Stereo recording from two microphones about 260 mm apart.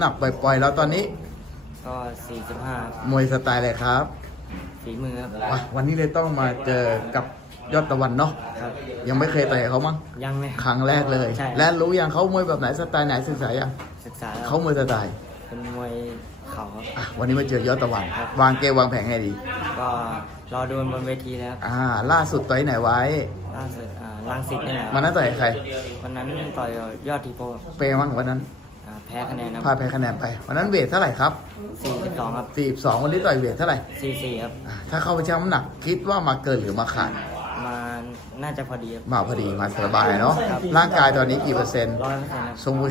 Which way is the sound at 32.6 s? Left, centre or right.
Centre.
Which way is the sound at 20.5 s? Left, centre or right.
Centre.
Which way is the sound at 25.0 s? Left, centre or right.
Centre.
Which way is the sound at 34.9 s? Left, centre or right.
Centre.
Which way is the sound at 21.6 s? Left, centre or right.
Centre.